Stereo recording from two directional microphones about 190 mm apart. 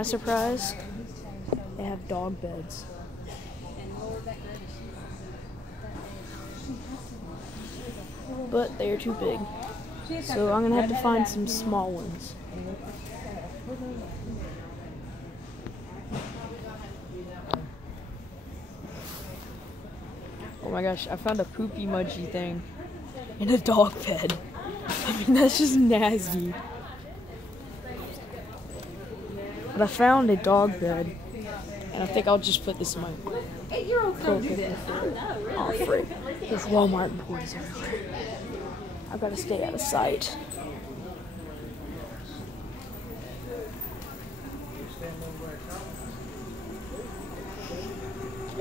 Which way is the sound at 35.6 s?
10° left (ahead or behind).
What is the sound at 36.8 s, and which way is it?
A woman's voice, 25° left (ahead or behind).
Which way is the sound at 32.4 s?
25° left (ahead or behind).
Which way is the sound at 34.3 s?
25° left (ahead or behind).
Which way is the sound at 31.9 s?
25° left (ahead or behind).